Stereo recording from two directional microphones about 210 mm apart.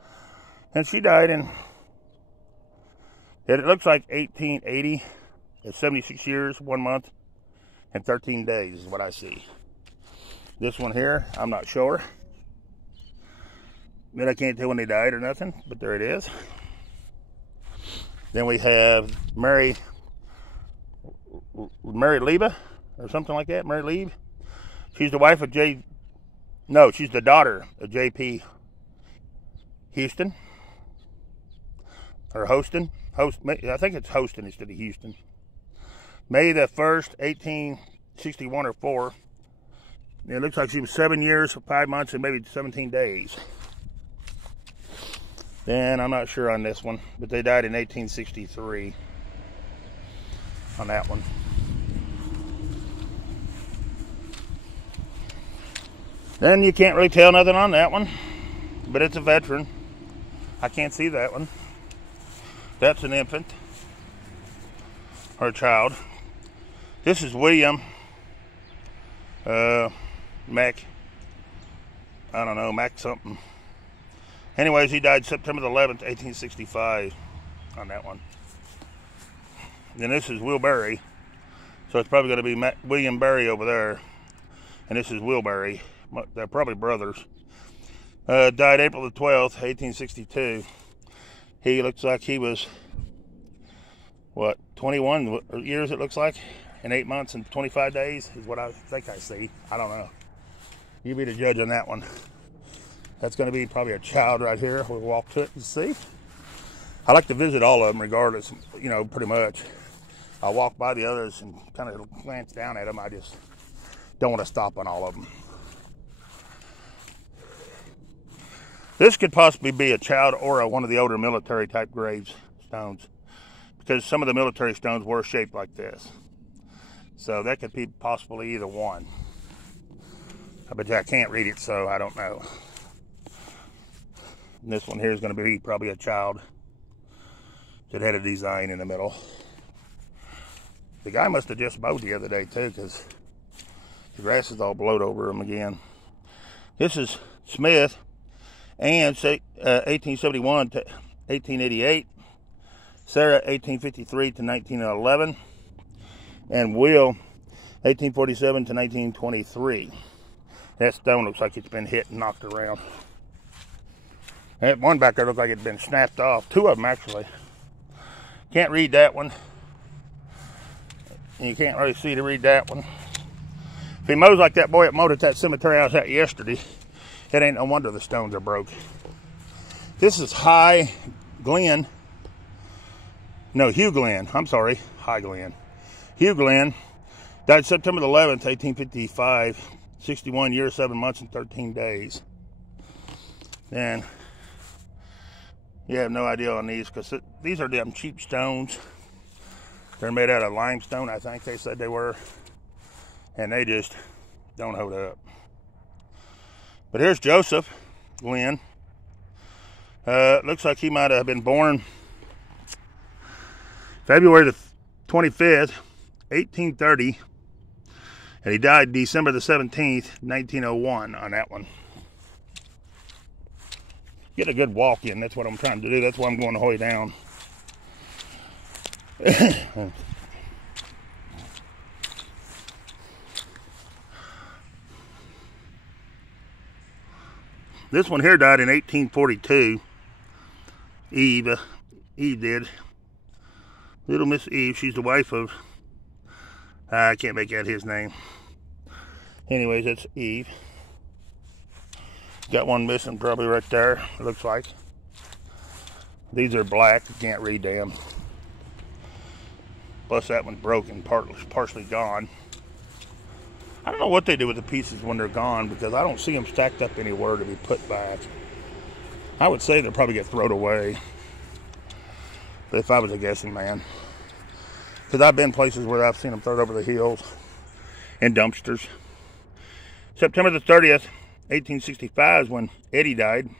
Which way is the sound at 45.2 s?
15° right (ahead or behind).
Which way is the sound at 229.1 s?
40° right (ahead or behind).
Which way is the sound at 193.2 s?
20° left (ahead or behind).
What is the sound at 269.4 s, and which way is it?
Speech, 30° left (ahead or behind).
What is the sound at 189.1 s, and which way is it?
Speech, 15° left (ahead or behind).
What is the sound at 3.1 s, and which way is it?
A man's voice, 10° right (ahead or behind).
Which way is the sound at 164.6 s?
25° right (ahead or behind).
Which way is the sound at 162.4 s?
30° right (ahead or behind).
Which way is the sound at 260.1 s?
Centre (ahead or behind).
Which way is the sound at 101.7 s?
15° left (ahead or behind).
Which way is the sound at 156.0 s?
Centre (ahead or behind).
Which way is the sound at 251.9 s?
35° right (ahead or behind).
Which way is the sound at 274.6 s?
15° left (ahead or behind).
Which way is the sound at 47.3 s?
Centre (ahead or behind).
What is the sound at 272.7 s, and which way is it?
Speech, 20° left (ahead or behind).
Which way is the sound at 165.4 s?
15° right (ahead or behind).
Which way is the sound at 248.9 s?
10° right (ahead or behind).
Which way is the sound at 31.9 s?
5° right (ahead or behind).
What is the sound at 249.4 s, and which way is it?
Speech, 30° right (ahead or behind).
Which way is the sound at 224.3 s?
30° right (ahead or behind).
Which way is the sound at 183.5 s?
15° left (ahead or behind).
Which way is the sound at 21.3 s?
10° right (ahead or behind).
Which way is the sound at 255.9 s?
35° right (ahead or behind).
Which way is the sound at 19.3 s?
15° right (ahead or behind).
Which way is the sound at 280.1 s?
5° left (ahead or behind).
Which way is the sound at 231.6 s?
5° left (ahead or behind).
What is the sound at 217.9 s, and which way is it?
Speech, centre (ahead or behind).